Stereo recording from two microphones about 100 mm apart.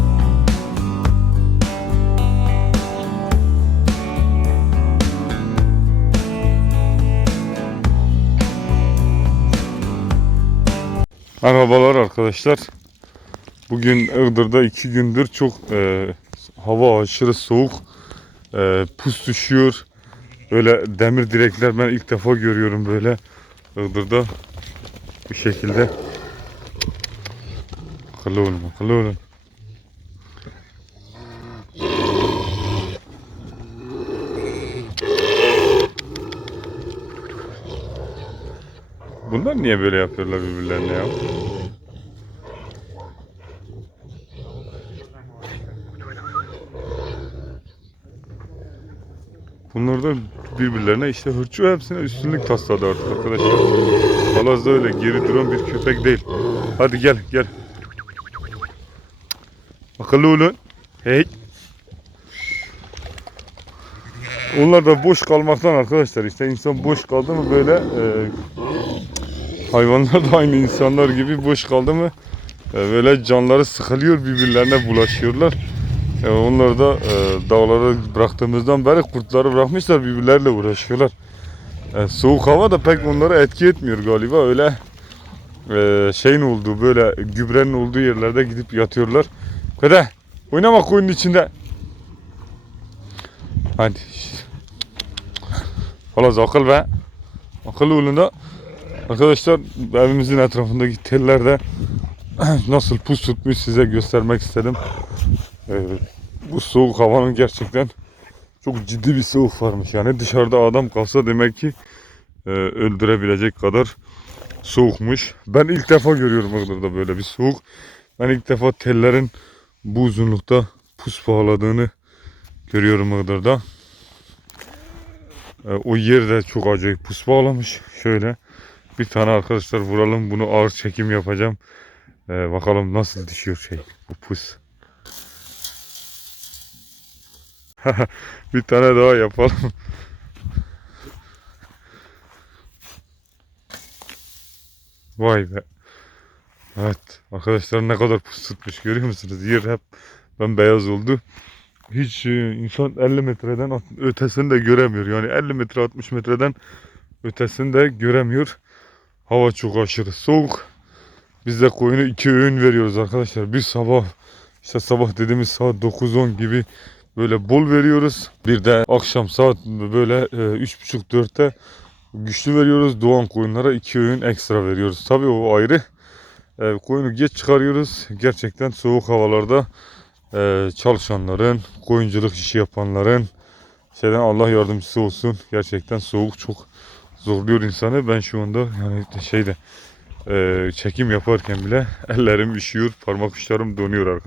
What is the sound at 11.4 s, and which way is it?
Speech, centre (ahead or behind).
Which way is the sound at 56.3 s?
10° left (ahead or behind).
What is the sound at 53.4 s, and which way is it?
Speech, 60° left (ahead or behind).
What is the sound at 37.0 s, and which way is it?
Whale vocalization, 15° left (ahead or behind).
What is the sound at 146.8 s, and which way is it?
Speech, 5° left (ahead or behind).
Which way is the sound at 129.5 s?
5° left (ahead or behind).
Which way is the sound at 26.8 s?
15° left (ahead or behind).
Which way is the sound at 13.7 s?
20° left (ahead or behind).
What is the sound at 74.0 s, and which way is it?
Speech, 5° right (ahead or behind).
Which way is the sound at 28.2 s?
10° left (ahead or behind).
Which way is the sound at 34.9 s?
10° left (ahead or behind).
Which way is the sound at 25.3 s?
20° left (ahead or behind).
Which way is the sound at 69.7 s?
20° left (ahead or behind).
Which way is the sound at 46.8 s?
5° right (ahead or behind).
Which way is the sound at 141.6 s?
Centre (ahead or behind).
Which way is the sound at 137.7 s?
25° left (ahead or behind).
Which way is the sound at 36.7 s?
Centre (ahead or behind).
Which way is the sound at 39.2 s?
10° left (ahead or behind).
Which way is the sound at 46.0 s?
30° left (ahead or behind).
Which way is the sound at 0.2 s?
Centre (ahead or behind).